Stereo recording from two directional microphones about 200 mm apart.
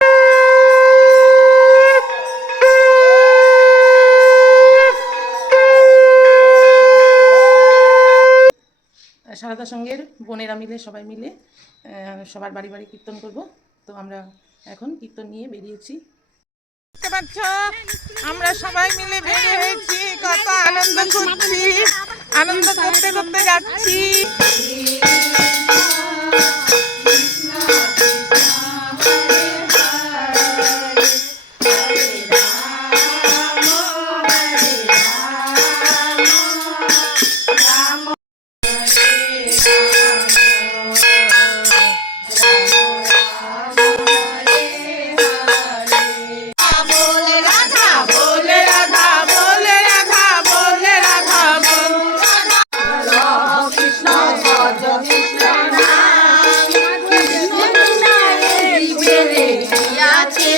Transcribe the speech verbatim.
সারদা সঙ্গের বোনেরা মিলে সবাই মিলে সবার বাড়ি বাড়ি কীর্তন করব। তো আমরা এখন কীর্তন নিয়ে বেরিয়েছি। দেখতে পাচ্ছ আমরা সবাই মিলে বেরিয়ে হয়েছি, কত আনন্দ করছি, আনন্দ করতে করতে যাচ্ছি।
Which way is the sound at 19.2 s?
15° left (ahead or behind).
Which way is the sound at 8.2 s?
5° right (ahead or behind).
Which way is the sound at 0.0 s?
Centre (ahead or behind).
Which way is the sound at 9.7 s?
Centre (ahead or behind).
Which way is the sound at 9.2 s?
Centre (ahead or behind).